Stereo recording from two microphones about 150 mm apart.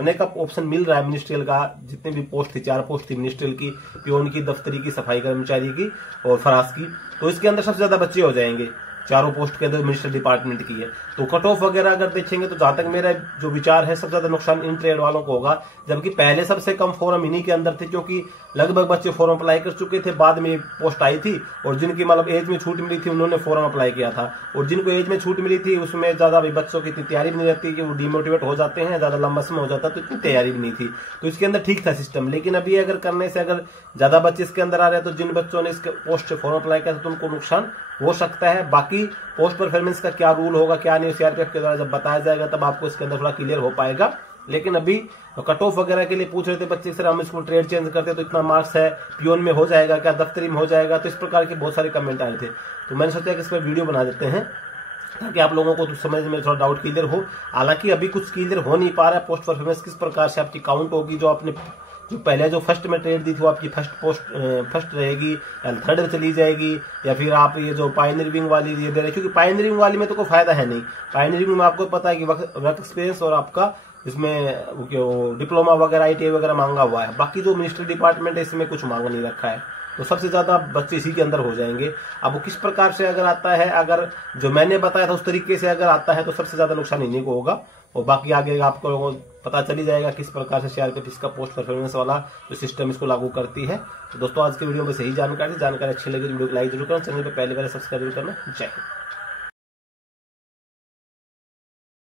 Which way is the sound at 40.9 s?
15° right (ahead or behind).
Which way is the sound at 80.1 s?
15° right (ahead or behind).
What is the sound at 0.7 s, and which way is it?
A man's voice, 15° right (ahead or behind).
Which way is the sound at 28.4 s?
15° right (ahead or behind).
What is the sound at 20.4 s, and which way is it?
Speech, 15° right (ahead or behind).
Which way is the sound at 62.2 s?
15° right (ahead or behind).